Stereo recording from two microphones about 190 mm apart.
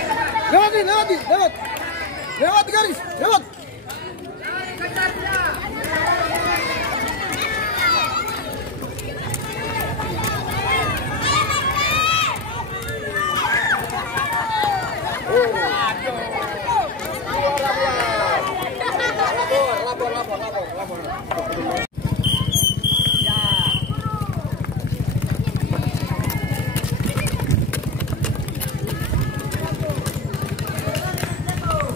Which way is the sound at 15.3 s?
10° left (ahead or behind).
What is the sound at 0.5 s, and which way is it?
Speech, 55° left (ahead or behind).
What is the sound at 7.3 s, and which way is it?
Run, 55° left (ahead or behind).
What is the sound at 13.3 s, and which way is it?
Run, 15° left (ahead or behind).